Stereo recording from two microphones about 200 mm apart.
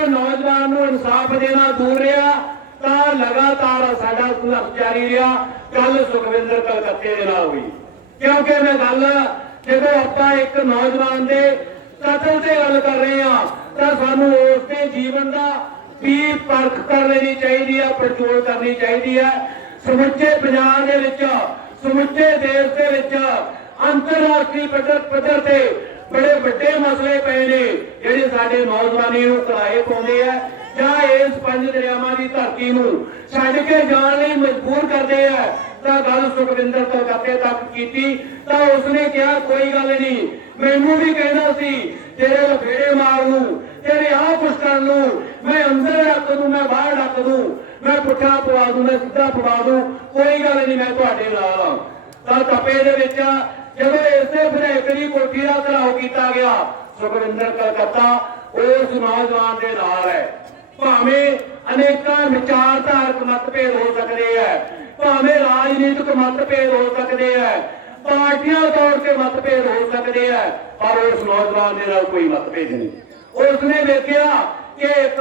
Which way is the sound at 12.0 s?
45° right (ahead or behind).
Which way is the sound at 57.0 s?
50° right (ahead or behind).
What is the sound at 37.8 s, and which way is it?
A man's voice, 50° right (ahead or behind).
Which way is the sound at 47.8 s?
45° right (ahead or behind).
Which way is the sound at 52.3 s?
45° right (ahead or behind).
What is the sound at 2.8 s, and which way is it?
A man's voice, 45° right (ahead or behind).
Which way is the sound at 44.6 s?
45° right (ahead or behind).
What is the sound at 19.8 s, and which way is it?
A man's voice, 45° right (ahead or behind).